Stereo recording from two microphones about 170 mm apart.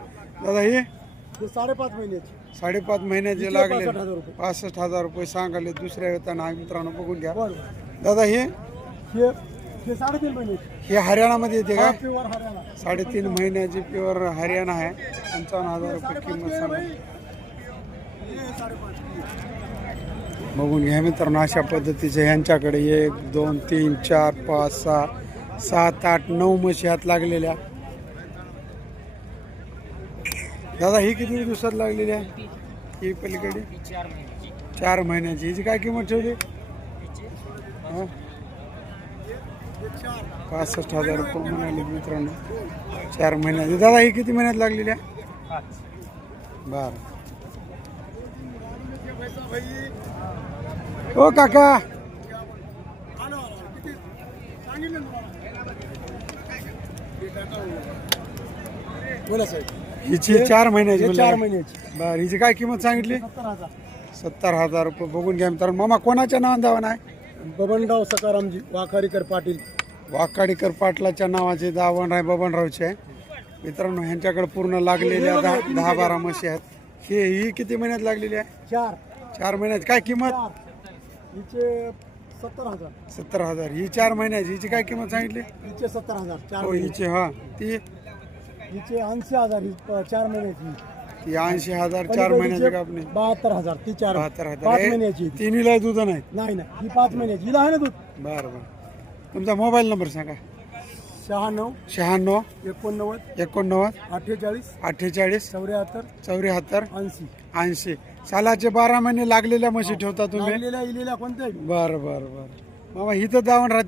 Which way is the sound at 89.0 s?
50° right (ahead or behind).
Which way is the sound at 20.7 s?
25° left (ahead or behind).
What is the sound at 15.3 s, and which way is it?
Speech, 15° left (ahead or behind).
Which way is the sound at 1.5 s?
50° right (ahead or behind).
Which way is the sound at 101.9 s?
25° left (ahead or behind).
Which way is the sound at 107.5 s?
15° left (ahead or behind).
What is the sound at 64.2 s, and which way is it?
Speech, 5° left (ahead or behind).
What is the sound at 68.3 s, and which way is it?
Speech, 40° right (ahead or behind).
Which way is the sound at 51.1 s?
25° left (ahead or behind).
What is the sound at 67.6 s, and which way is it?
Speech, 35° right (ahead or behind).